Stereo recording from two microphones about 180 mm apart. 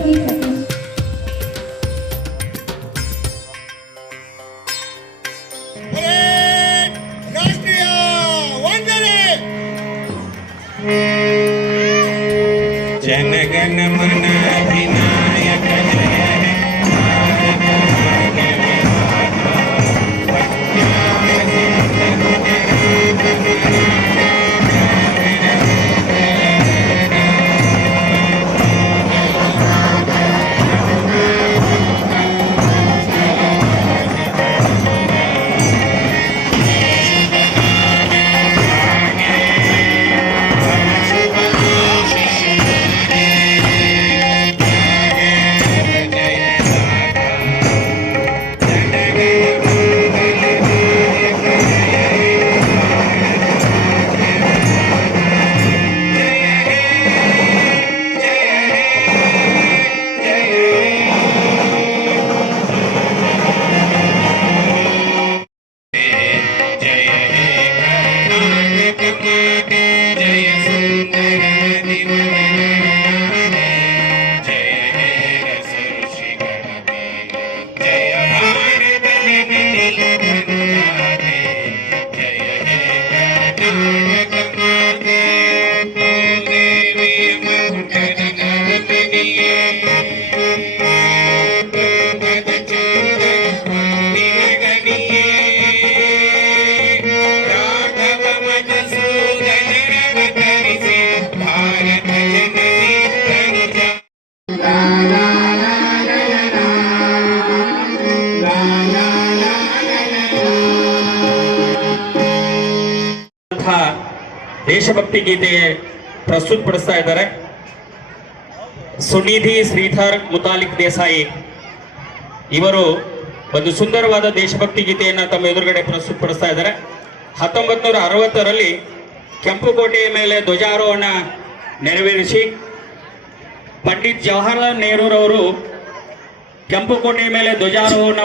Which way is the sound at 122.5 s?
60° left (ahead or behind).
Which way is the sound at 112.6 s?
20° left (ahead or behind).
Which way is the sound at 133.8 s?
80° left.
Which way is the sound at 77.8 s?
45° left (ahead or behind).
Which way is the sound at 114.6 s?
60° left (ahead or behind).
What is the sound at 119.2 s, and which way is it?
A man's voice, 70° left (ahead or behind).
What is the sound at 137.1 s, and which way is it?
A man's voice, 90° left.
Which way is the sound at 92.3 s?
40° left (ahead or behind).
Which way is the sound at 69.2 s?
45° left (ahead or behind).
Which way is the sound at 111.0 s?
15° left (ahead or behind).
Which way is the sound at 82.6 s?
40° left (ahead or behind).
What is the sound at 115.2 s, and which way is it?
A man's voice, 60° left (ahead or behind).